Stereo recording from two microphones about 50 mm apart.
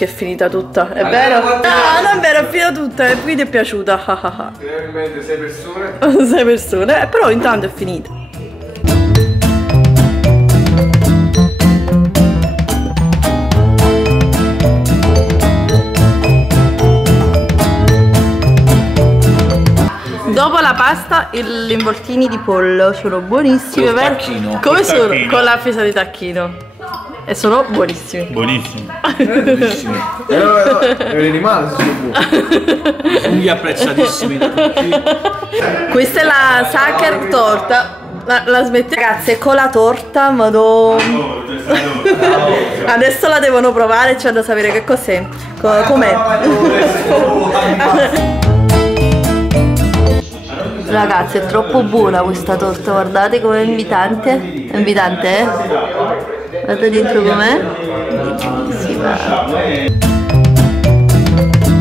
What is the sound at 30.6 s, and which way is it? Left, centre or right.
A woman's voice, centre.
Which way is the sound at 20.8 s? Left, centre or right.
Centre.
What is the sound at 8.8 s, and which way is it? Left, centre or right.
Music, centre.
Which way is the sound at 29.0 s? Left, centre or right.
Centre.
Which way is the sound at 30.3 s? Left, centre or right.
Centre.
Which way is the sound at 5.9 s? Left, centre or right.
Centre.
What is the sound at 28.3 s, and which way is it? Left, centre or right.
Speech, right.